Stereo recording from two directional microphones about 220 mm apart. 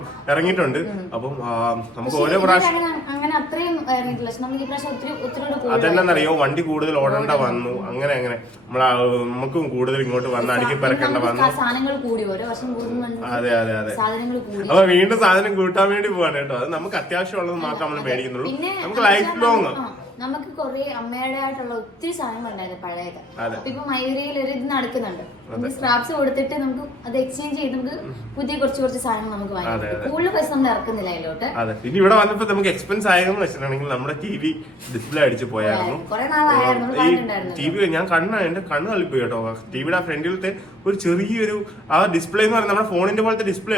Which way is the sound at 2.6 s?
15° left (ahead or behind).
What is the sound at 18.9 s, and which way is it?
A man's voice, 5° left (ahead or behind).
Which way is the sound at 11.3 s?
15° left (ahead or behind).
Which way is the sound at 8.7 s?
5° left (ahead or behind).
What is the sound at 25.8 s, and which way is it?
A woman's voice, 15° left (ahead or behind).